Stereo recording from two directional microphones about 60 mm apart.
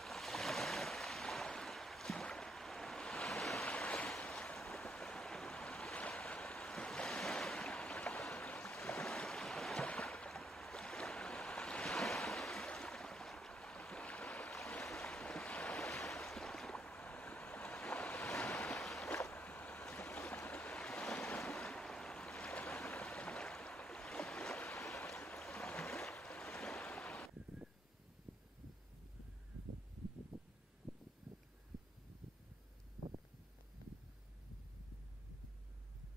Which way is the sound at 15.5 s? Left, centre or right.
Left.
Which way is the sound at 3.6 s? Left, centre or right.
Centre.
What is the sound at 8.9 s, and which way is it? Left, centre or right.
Stream, centre.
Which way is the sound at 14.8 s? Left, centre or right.
Centre.